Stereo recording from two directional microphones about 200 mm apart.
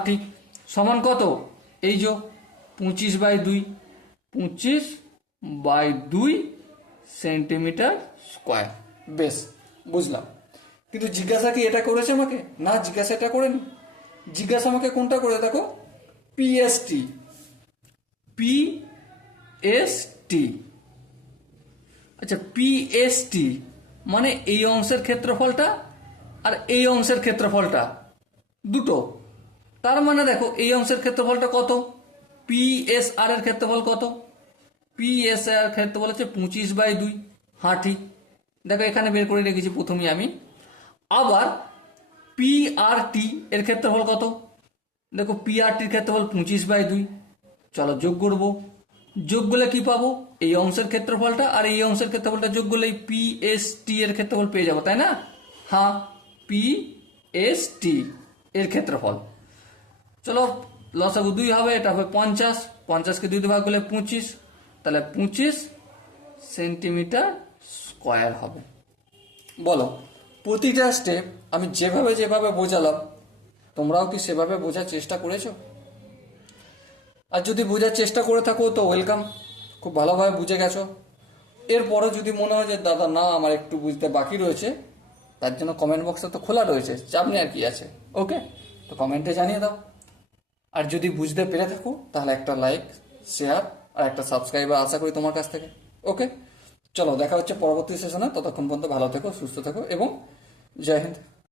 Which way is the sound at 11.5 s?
35° left (ahead or behind).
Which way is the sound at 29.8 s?
40° left (ahead or behind).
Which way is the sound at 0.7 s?
45° left (ahead or behind).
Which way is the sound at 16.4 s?
45° left (ahead or behind).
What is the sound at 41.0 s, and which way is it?
A man's voice, 40° left (ahead or behind).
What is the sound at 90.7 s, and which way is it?
Speech, 5° right (ahead or behind).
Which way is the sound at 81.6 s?
30° left (ahead or behind).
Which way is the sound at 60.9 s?
45° left (ahead or behind).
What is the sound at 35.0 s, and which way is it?
A man's voice, 45° left (ahead or behind).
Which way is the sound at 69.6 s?
30° left (ahead or behind).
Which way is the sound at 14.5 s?
45° left (ahead or behind).